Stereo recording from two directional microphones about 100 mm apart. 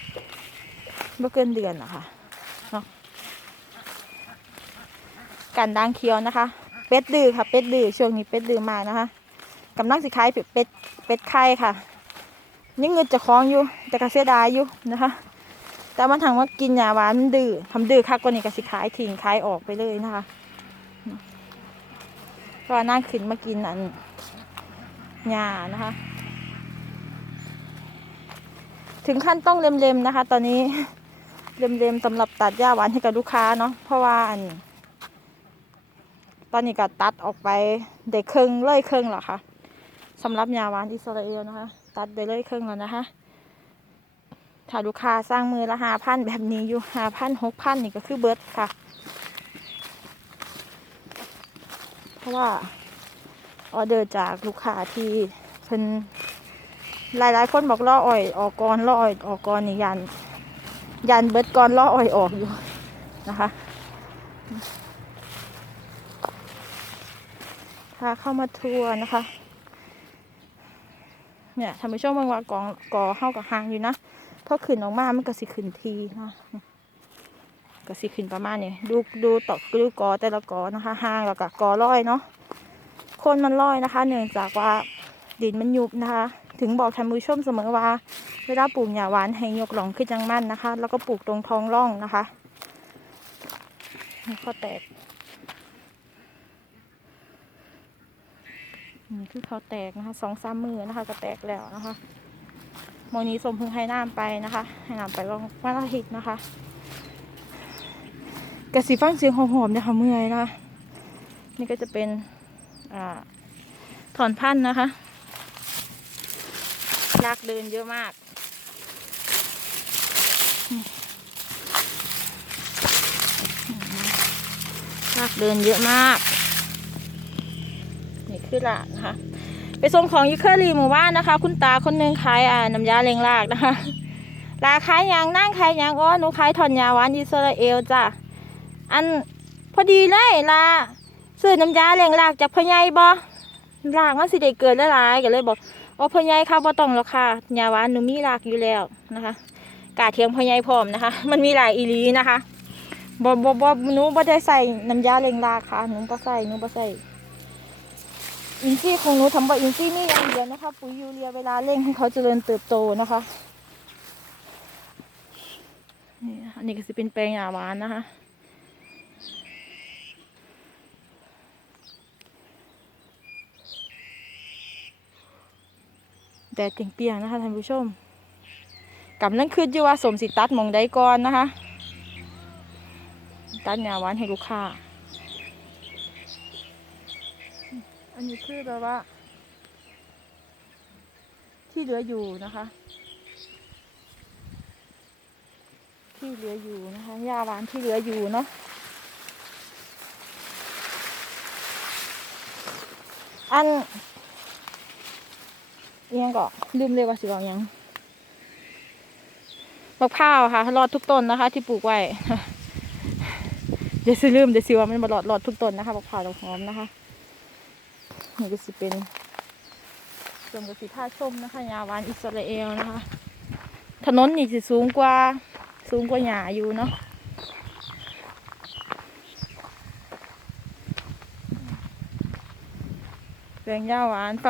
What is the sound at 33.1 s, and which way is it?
Speech, 15° right (ahead or behind).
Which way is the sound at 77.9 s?
15° right (ahead or behind).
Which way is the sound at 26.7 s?
30° right (ahead or behind).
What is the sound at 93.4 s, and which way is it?
Walk, 30° right (ahead or behind).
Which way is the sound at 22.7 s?
15° right (ahead or behind).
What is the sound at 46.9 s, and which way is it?
Speech, 20° right (ahead or behind).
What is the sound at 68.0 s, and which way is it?
Speech, 30° right (ahead or behind).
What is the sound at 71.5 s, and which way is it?
Speech, 20° right (ahead or behind).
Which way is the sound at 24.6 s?
25° right (ahead or behind).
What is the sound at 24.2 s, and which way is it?
Speech, 35° right (ahead or behind).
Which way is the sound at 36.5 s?
25° right (ahead or behind).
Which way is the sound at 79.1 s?
30° right (ahead or behind).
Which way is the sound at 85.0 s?
20° right (ahead or behind).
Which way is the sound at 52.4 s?
35° right (ahead or behind).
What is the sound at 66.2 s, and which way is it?
Walk, 50° right (ahead or behind).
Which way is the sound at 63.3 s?
25° right (ahead or behind).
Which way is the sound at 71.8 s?
10° right (ahead or behind).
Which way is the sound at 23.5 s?
25° right (ahead or behind).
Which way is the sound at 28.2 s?
25° right (ahead or behind).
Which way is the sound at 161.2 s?
30° right (ahead or behind).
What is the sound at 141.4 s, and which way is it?
Speech, 20° left (ahead or behind).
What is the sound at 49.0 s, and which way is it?
Walk, 35° right (ahead or behind).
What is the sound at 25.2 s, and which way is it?
Speech, 20° right (ahead or behind).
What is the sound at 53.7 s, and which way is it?
Speech, 30° right (ahead or behind).